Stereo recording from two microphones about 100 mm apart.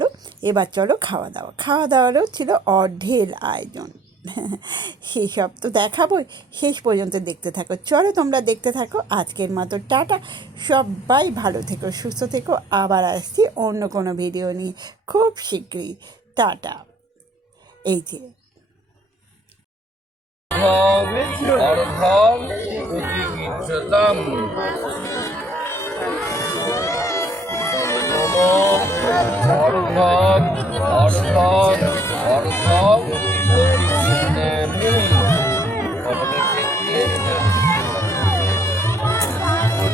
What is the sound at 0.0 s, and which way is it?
Speech, 50° right (ahead or behind).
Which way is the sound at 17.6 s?
45° right (ahead or behind).